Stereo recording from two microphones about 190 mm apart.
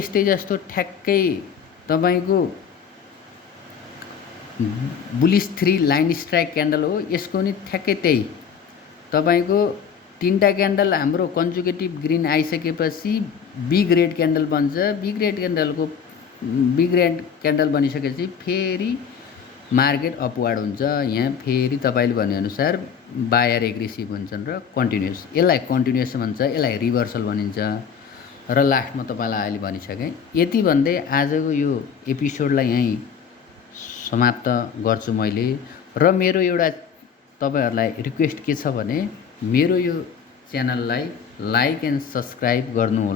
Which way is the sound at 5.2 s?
50° left (ahead or behind).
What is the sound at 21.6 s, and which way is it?
Speech, 55° left (ahead or behind).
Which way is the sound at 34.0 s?
45° left (ahead or behind).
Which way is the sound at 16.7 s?
55° left (ahead or behind).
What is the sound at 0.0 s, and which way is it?
A man's voice, 50° left (ahead or behind).